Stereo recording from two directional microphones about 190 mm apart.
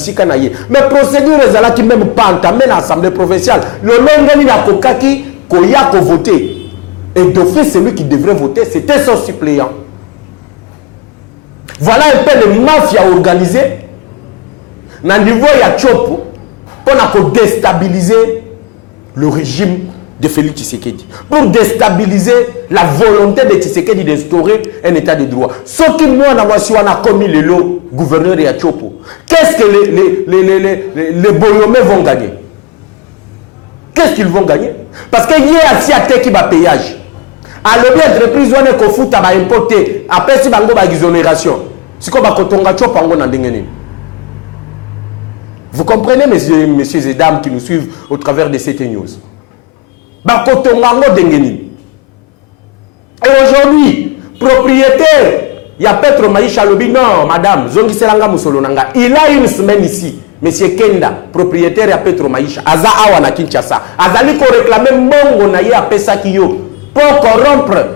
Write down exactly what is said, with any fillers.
Mais procédure est qui même pas entamé dans l'Assemblée provinciale. Le Longani n'a pas qui a voté. Et d'office, celui qui devrait voter, c'était son suppléant. Voilà un peu les mafias organisées. Dans le niveau, il y a Tchopo pour déstabiliser le régime de Félix Tshisekedi. Pour déstabiliser la volonté de Tshisekedi d'instaurer un état de droit. Ce qui moi, on a commis le lot, gouverneur de Tchopo. Qu'est-ce que les, les, les, les, les, les Boyomé vont gagner? Qu'est-ce qu'ils vont gagner? Parce qu'il y a aussi un qui va payage. Alors bien, l'entreprise on est qu'au foot à importer. Après, si on a une exonération. C'est comme quand on a Tchopo, on a un. Vous comprenez, messieurs, messieurs et dames qui nous suivent au travers de cette news. Et aujourd'hui, propriétaire, il y a Petro Maïcha Lobi, non, madame, Zongi Selanga Moussolonanga, il a une semaine ici, monsieur Kenda, propriétaire de Petro Maïcha, Aza Awana Kinshasa, Azali ko réclamer Mongo na ye a Pesakiyo pour corrompre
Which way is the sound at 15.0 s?
15° left (ahead or behind).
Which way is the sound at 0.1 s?
15° left (ahead or behind).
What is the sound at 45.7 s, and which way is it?
A man's voice, 20° left (ahead or behind).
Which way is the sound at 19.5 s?
10° left (ahead or behind).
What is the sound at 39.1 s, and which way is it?
A man's voice, 15° left (ahead or behind).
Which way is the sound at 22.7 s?
15° left (ahead or behind).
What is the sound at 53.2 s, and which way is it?
A man's voice, 20° left (ahead or behind).